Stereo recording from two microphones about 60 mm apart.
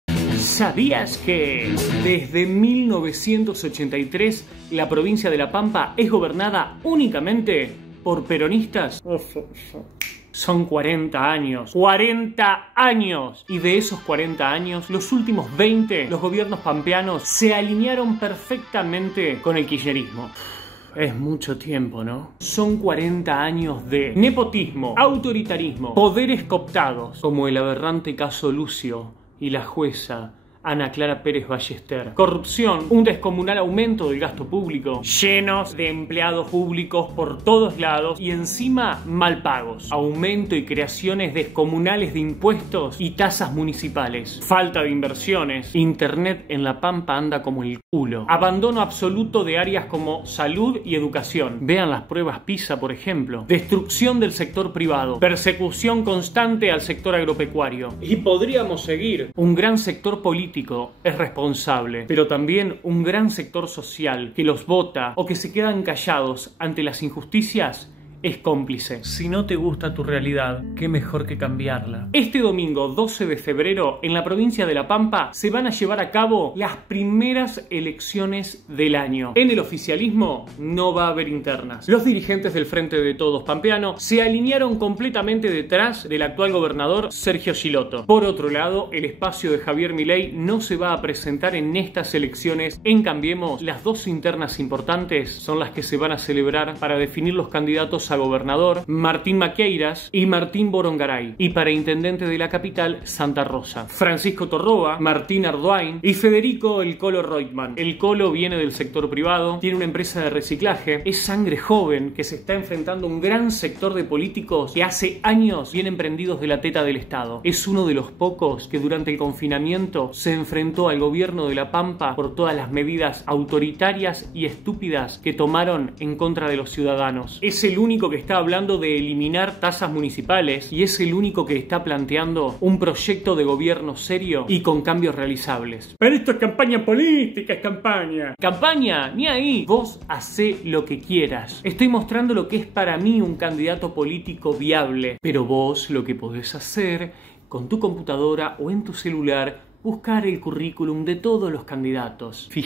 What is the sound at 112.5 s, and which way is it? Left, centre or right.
Speech, left.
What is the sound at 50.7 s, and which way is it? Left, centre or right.
Speech, left.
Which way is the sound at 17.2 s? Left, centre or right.
Left.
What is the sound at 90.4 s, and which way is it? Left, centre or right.
Speech, left.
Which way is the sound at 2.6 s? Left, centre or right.
Left.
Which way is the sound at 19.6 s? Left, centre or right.
Left.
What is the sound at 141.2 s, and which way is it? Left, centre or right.
Speech, left.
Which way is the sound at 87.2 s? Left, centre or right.
Left.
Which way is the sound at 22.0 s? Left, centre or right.
Left.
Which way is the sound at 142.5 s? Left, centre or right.
Left.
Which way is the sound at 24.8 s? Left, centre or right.
Left.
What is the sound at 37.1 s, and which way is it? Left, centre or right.
Speech, left.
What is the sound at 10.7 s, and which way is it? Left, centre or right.
Speech, left.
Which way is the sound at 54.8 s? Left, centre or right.
Centre.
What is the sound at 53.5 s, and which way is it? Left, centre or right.
Speech, left.